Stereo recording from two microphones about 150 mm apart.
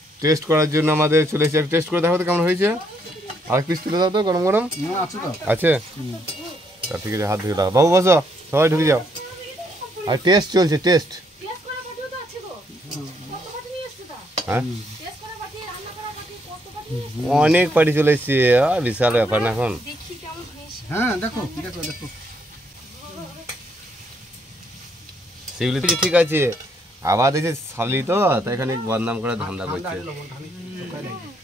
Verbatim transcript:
Test করার জন্য আমাদের চলে এসেছে। টেস্ট করে দেখো তো কেমন হয়েছে। আর পিস তুলে দাও তো গরম গরম আছে। তা ঠিক আছে, হাত ধুয়ে দাও। বাবু বসো, সবাই ঢুকে যাও। আর টেস্ট চলছে, টেস্ট। হ্যাঁ অনেক পার্টি চলে এসছে, বিশাল ব্যাপার না এখন। হ্যাঁ দেখো দেখো দেখো সেগুলি তো ঠিক আছে। আবার দেখছি শালি তো তাই এখানে বদনাম করে ধান্দা করছে।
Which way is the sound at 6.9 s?
20° right (ahead or behind).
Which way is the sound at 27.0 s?
20° right (ahead or behind).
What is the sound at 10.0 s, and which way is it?
Speech, 30° right (ahead or behind).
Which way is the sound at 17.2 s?
5° right (ahead or behind).